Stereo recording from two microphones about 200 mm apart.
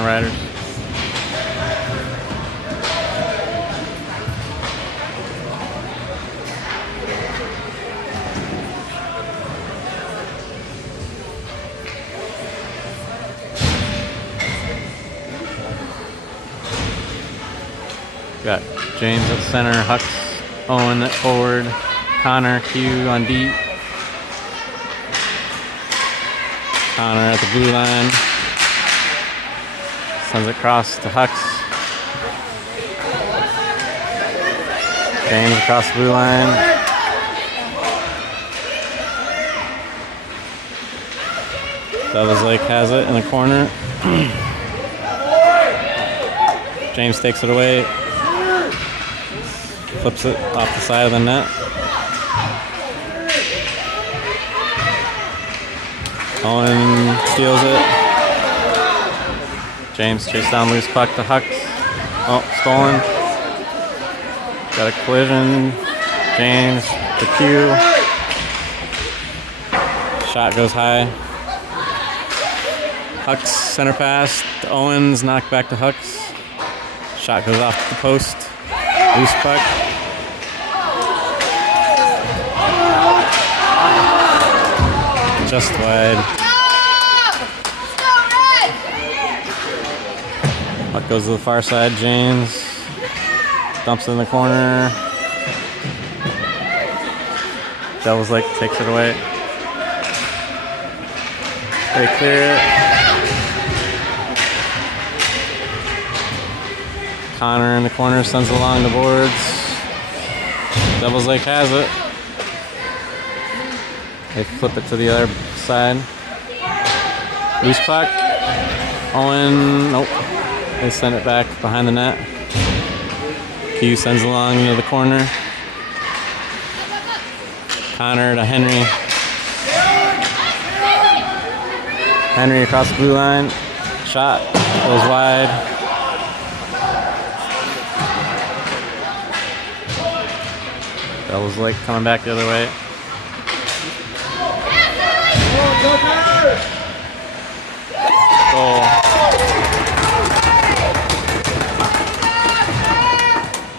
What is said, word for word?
Riders. Got James at center, Hux, Owen at forward, Connor, Q on deep. Connor at the blue line. Sends it across to Hux. James across the blue line. Devils Lake has it in the corner. James takes it away. Flips it off the side of the net. Owen steals it. James chase down loose puck to Hux. Oh, stolen. Got a collision. James to Q. Shot goes high. Hux center pass to Owens. Knocked back to Hux. Shot goes off the post. Loose puck. Just wide. Puck goes to the far side. James dumps it in the corner. Devils Lake takes it away. They clear it. Connor in the corner sends it along the boards. Devils Lake has it. They flip it to the other side. Loose puck. Owen, nope. They send it back behind the net. Q sends along into the corner. Connor to Henry. Henry across the blue line. Shot goes wide. Devils Lake coming back the other way. Goal.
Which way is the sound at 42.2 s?
35° right (ahead or behind).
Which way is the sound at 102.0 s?
10° left (ahead or behind).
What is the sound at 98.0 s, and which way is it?
Speech, 15° right (ahead or behind).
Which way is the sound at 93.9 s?
25° right (ahead or behind).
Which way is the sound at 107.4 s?
20° left (ahead or behind).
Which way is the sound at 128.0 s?
40° left (ahead or behind).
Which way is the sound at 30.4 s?
5° left (ahead or behind).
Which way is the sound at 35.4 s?
15° right (ahead or behind).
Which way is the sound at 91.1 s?
25° right (ahead or behind).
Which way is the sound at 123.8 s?
35° left (ahead or behind).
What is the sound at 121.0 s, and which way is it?
Speech, 30° left (ahead or behind).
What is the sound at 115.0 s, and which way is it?
Speech, 20° left (ahead or behind).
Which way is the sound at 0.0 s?
5° right (ahead or behind).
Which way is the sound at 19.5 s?
5° right (ahead or behind).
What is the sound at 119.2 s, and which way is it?
Speech, 25° left (ahead or behind).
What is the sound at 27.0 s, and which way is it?
Speech, 30° left (ahead or behind).